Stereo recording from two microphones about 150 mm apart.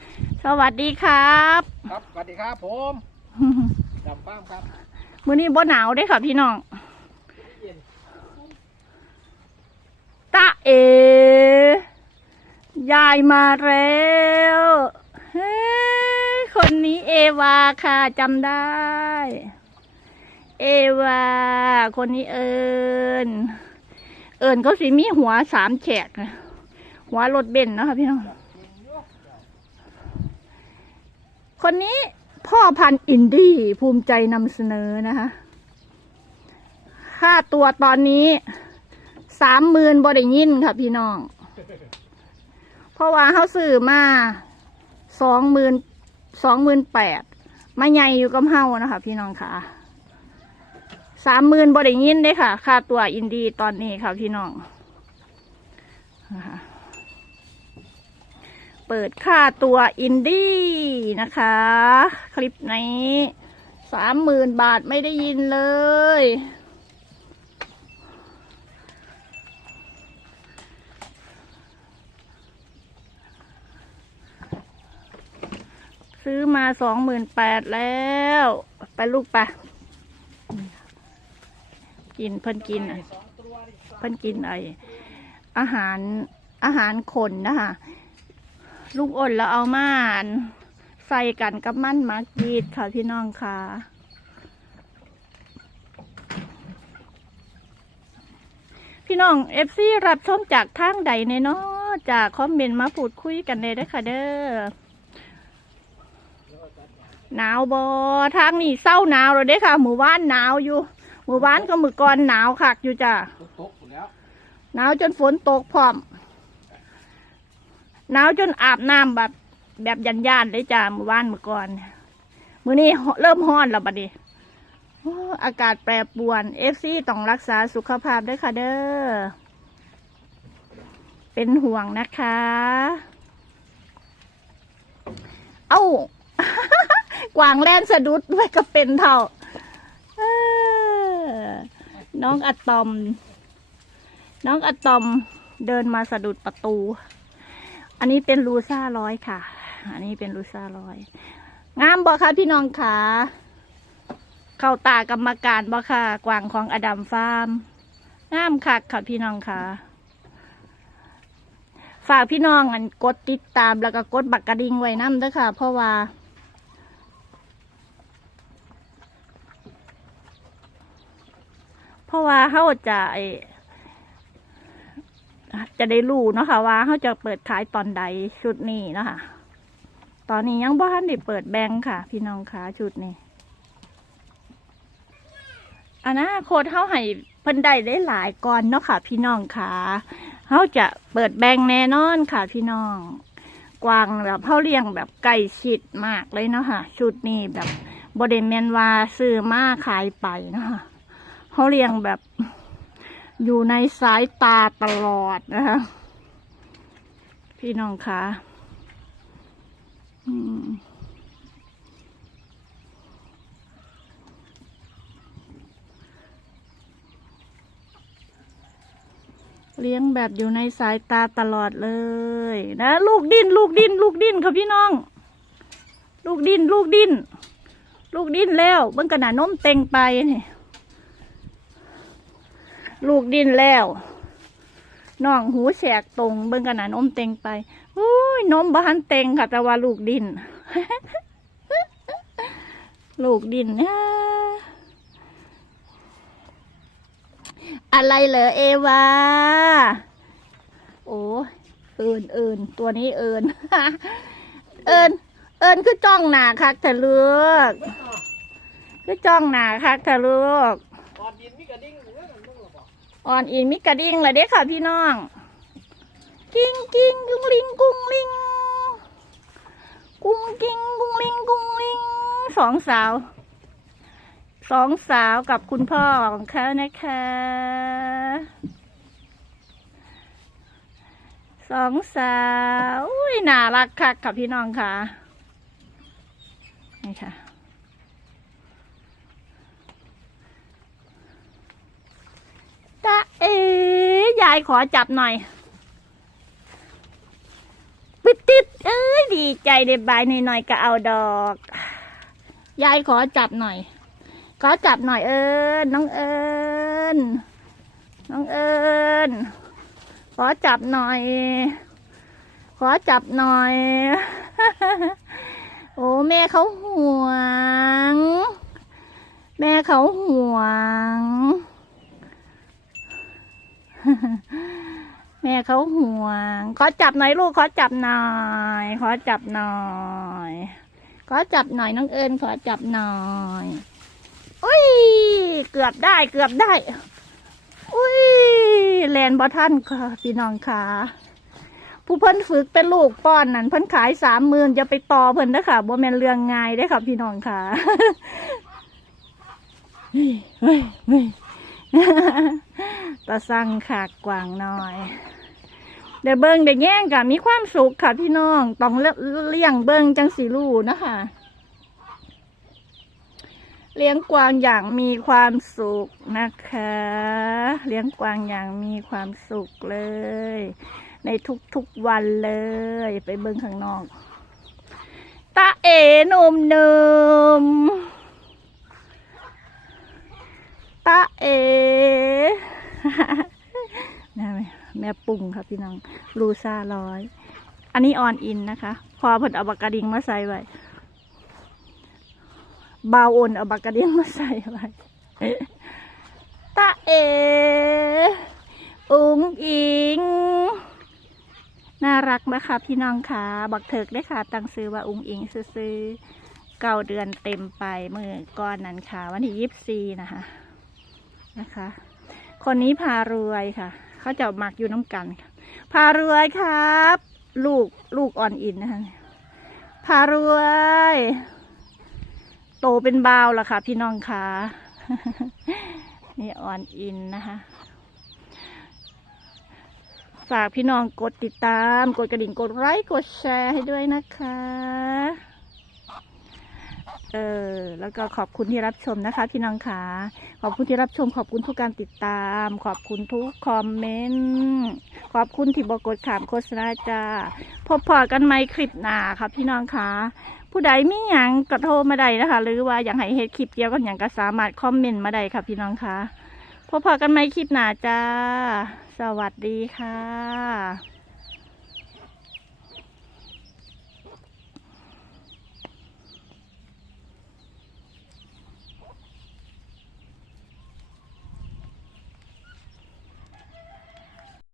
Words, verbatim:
สวัสดีครับครับสวัสดีครับผมดำป้ามครับมื้อนี้บ่หนาวได้ค่ะพี่น้องตาเอยายมาแล้วเฮ้ยคนนี้เอวาค่ะจำได้เอวาคนนี้เอิญเอิญเขาสิมีหัวสามแฉกหัวรถเบนซ์นะคะพี่น้องคนนี้พ่อพันธุ์อินดี้ภูมิใจนำเสนอนะคะค่าตัวตอนนี้สามหมื่นบริยินค่ะพี่น้องเพราะว่าเขาซื้อมาสองหมื่นสองหมื่นแปดมาใหญ่อยู่กับเฮานะคะพี่น้องค่ะสามหมื่นบริยินได้ค่ะค่าตัวอินดี้ตอนนี้ค่ะพี่น้องเปิดค่าตัวอินดี้นะคะคลิปนี้สามหมื่นบาทไม่ได้ยินเลยซื้อมาสองหมื่นแปดแล้วไปลูกไปกินเพิ่นกินเพิ่นกินไออาหารอาหารคนนะคะลูกอ่อนแล้วเอามาใส่กันกับมันมากีดค่ะพี่น้องค่ะพี่น้องเอฟซีรับชมจากทางใดในเนาะจากคอมเมนต์มาพูดคุยกันเลยได้ค่ะเด้อหนาวบอทางนี้เศร้าหนาวเลยเด้ค่ะหมู่บ้านหนาวอยู่หมู่บ้านก็มือก่อนหนาวคักอยู่จ้ะหนาวจนฝนตกพร้อมหนาวจนอาบน้ำแบบแบบยันยานเลยจ้ามื้อวานมื้อก่อนมื้อนี้เริ่มร้อนแล้วบัดนี้อากาศแปรปรวนเอฟซีต้องรักษาสุขภาพด้วยค่ะเด้อเป็นห่วงนะคะเอ้ากวางแล่นสะดุดไว้ก็เป็นเท่าน้องอะตอมน้องอะตอมเดินมาสะดุดประตูอันนี้เป็นลูซ่าร้อยค่ะอันนี้เป็นลูซ่าร้อยงามบ่ค่ะพี่น้องขาเข้าตากรรมการบ่ค่ะกวางของอดัมฟาร์มงามคักค่ะพี่น้องค่ะฝากพี่น้องอันกดติดตามแล้วก็กดบักกระดิ่งไว้นำด้วยค่ะเพราะว่าเพราะว่าเขาจะจะได้รู้เนาะค่ะว่าเขาจะเปิดขายตอนใดชุดนี้เนาะค่ะตอนนี้ยังบ้านได้เปิดแบงค์ค่ะพี่น้องคะชุดนี้อันนะโคตรเขาให้เพิ่นได้ได้หลายก่อนเนาะค่ะพี่น้องคะเขาจะเปิดแบงค์แน่นอนค่ะพี่น้องกวางแบบเขาเลี้ยงแบบไก่ชิดมากเลยเนาะค่ะชุดนี้แบบบริเวณว่าซื้อมาขายไปเนาะค่ะเขาเลี้ยงแบบอยู่ในสายตาตลอดนะคะพี่น้องคะเลี้ยงแบบอยู่ในสายตาตลอดเลยนะลูกดิ้นลูกดิ้นลูกดิ้นค่ะพี่น้องลูกดิ้นลูกดิ้นลูกดิ้นแล้วเบิ่งกระหน่ำนมเต็งไปนี่ลูกดิ้นแล้วน้องหูแฉกตรงเบิ่งกันนะนมเต็งไปอุ้ยนมบ้านเต็งค่ะแต่ว่าลูกดิ้น ลูกดิ้น อะไรเหรอเอวาโอ้เอิญเอิญตัวนี้เอิญเอิญเอิญคือจ้องหนาคักเถอะลูกคือจ้องหนาคักเถอะลูกอ่อนอินมิกระดิ่งอ่อนอินมิกระดิ่งเลยเด้ค่ะพี่น้องกิ้งกิ้งกุ้งลิงกุ้งลิงกุ้งกิ้งกุ้งลิงกุ้งลิงสองสาวสองสาวกับคุณพ่อของเขานะคะสองสาวอุ้ยน่ารักคักค่ะพี่น้องค่ะนี่ค่ะตาเอ๋ยายขอจับหน่อยปิดติดเอ้ยดีใจเด็ดใบหน่อยๆก็เอาดอกยายขอจับหน่อยขอจับหน่อยเอิญน้องเอิญน้องเอิญขอจับหน่อยขอจับหน่อยโอ้แม่เขาห่วงแม่เขาห่วงแม่เขาห่วงขอจับหน่อยลูกขอจับหน่อยขอจับหน่อยขอจับหน่อยน้องเอิญขอจับหน่อยอุ้ยเกือบได้เกือบได้อุ้ยแลนบอท่านค่ะพี่น้องขาผู้เพิ่นฝึกเป็นลูกป้อนนั่นเพิ่นขายสามหมื่นจะไปต่อเพิ่นนะค่ะบ่แม่นเรื่องง่ายได้ค่ะพี่น้องขาเฮ้ยเฮ้ยเฮ้ยตาสั่งขากกวางหน่อยเดี๋ยวเบิ้งเดี๋ยวแย่งกันมีความสุขค่ะพี่น้องต้องเลี้ยงเบิ้งจังสีลูนะคะเลี้ยงกวางอย่างมีความสุขนะคะเลี้ยงกวางอย่างมีความสุขเลยในทุกๆวันเลยไปเบิ้งข้างนอกตาเอ๋นมนมตาเอ๋นะแม่ปุ่งครับพี่น้องลูซ่าร้อยอันนี้ออนอินนะคะพอผลเอาบักกระดิ่งมาใส่ไว้บาวโอนเอาบักกระดิ่งมาใส่ไว้ตาเอ๋อุ๋งอิงน่ารักนะคะพี่น้องค่ะบักเถิกได้ค่ะตั้งซื้อว่าอุ๋งอิงซื้อเก้าเดือนเต็มไปเมื่อก่อนนั้นค่ะวันที่ยี่สิบสี่นะคะนะคะคนนี้พารวยค่ะเขาจะหมักอยู่น้ำกันพารวยครับลูกลูกอ่อนอินนะคะพารวยโตเป็นบ่าวแล้วค่ะพี่น้องค่ะนี่อ่อนอินนะคะฝากพี่น้องกดติดตามกดกระดิ่งกดไลค์กดแชร์ให้ด้วยนะคะเออแล้วก็ขอบคุณที่รับชมนะคะพี่น้องค่ะขอบคุณที่รับชมขอบคุณทุกการติดตามขอบคุณทุกคอมเมนต์ขอบคุณที่บอกกดขามโฆษณาจ้าพบพอกันใหม่คลิปหน้าค่ะพี่น้องค่ะผู้ใดมีอย่างกระโทรมาได้นะคะหรือว่าอยากให้เฮ็ดคลิปเกี่ยวกับอย่างก็สามารถคอมเมนต์มาได้ค่ะพี่น้องค่ะพบพอกันใหม่คลิปหน้าจ้าสวัสดีค่ะ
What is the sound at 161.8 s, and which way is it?
A woman's voice, 15° left (ahead or behind).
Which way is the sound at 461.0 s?
90° right.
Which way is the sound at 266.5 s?
20° left (ahead or behind).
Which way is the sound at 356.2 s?
15° left (ahead or behind).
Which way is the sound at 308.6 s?
15° left (ahead or behind).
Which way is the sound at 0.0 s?
10° left (ahead or behind).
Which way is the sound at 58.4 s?
15° left (ahead or behind).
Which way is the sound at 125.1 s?
20° left (ahead or behind).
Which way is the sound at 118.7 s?
10° left (ahead or behind).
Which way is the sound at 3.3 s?
15° left (ahead or behind).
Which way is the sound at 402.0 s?
10° left (ahead or behind).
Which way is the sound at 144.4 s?
40° left (ahead or behind).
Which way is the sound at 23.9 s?
10° left (ahead or behind).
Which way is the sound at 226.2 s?
15° left (ahead or behind).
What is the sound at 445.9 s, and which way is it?
Speech, 20° left (ahead or behind).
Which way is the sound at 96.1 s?
75° left (ahead or behind).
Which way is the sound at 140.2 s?
30° left (ahead or behind).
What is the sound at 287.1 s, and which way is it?
Speech, 10° left (ahead or behind).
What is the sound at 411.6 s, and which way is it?
Speech, 15° left (ahead or behind).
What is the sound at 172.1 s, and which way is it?
Speech, 15° left (ahead or behind).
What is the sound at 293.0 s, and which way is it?
Speech, 20° left (ahead or behind).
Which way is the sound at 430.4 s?
Centre (ahead or behind).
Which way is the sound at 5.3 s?
15° left (ahead or behind).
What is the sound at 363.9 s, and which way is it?
A woman's voice, 30° left (ahead or behind).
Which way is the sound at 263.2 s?
25° left (ahead or behind).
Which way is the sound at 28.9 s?
55° left (ahead or behind).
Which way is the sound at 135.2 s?
20° left (ahead or behind).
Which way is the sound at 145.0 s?
25° left (ahead or behind).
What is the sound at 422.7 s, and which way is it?
Speech, 20° left (ahead or behind).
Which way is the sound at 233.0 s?
Centre (ahead or behind).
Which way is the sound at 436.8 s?
Centre (ahead or behind).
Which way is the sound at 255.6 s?
20° left (ahead or behind).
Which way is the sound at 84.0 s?
15° left (ahead or behind).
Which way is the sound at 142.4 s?
40° left (ahead or behind).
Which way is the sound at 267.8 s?
25° left (ahead or behind).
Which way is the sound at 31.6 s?
20° left (ahead or behind).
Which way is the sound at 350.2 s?
30° left (ahead or behind).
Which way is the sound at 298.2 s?
15° left (ahead or behind).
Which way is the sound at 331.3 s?
25° left (ahead or behind).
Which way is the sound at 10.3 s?
10° left (ahead or behind).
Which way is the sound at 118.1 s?
15° left (ahead or behind).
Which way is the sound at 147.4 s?
10° left (ahead or behind).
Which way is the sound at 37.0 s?
20° left (ahead or behind).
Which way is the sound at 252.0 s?
25° left (ahead or behind).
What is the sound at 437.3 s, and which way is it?
Speech, 15° left (ahead or behind).